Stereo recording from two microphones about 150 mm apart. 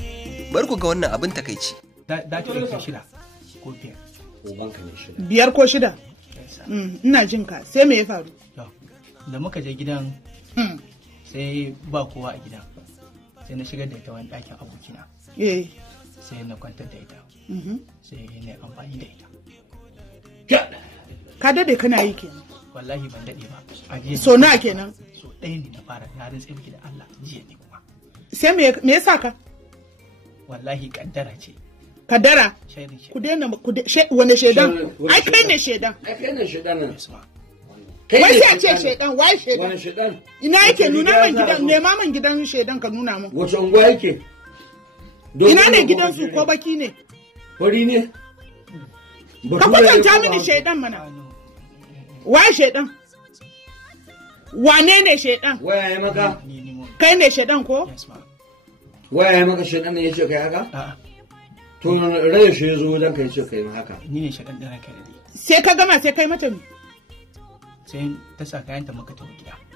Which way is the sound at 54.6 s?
55° right (ahead or behind).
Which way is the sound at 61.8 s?
75° right (ahead or behind).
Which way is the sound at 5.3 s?
50° right (ahead or behind).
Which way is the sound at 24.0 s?
60° right (ahead or behind).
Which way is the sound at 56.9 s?
50° right (ahead or behind).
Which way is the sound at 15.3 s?
50° right (ahead or behind).